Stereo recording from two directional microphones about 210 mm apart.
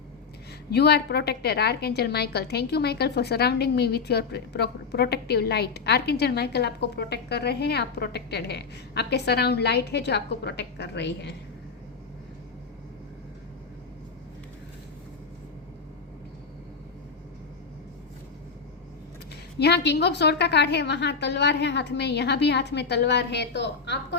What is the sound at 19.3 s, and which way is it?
A woman's voice, 50° left (ahead or behind).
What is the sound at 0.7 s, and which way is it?
A woman's voice, 50° left (ahead or behind).